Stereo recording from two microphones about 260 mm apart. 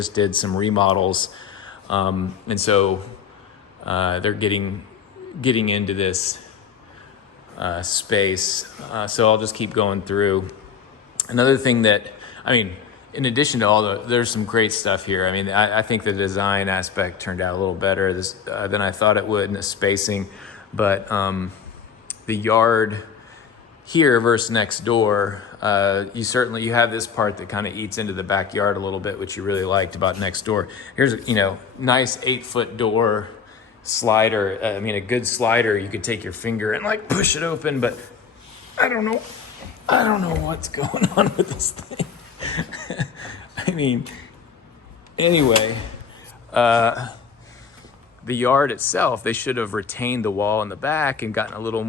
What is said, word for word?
Just did some remodels, um, and so uh, they're getting getting into this uh, space. Uh, so I'll just keep going through. Another thing that, I mean, in addition to all the, there's some great stuff here. I mean, I, I think the design aspect turned out a little better this, uh, than I thought it would in the spacing, but um, the yard here versus next door, uh, you certainly, you have this part that kind of eats into the backyard a little bit, which you really liked about next door. Here's a, you know, nice eight foot door slider. I mean, a good slider, you could take your finger and like push it open, but I don't know. I don't know what's going on with this thing. I mean, anyway, uh, the yard itself, they should have retained the wall in the back and gotten a little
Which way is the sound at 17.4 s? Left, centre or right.
Centre.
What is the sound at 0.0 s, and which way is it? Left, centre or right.
A man's voice, centre.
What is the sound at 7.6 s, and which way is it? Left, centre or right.
A man's voice, centre.